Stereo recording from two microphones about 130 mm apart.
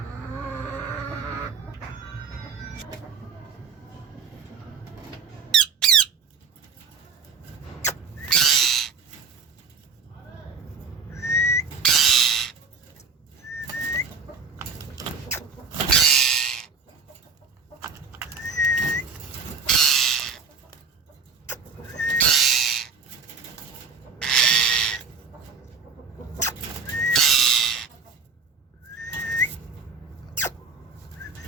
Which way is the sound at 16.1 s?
5° left (ahead or behind).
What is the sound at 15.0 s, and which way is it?
Vehicle, 25° right (ahead or behind).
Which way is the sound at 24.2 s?
5° left (ahead or behind).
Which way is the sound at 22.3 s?
Centre (ahead or behind).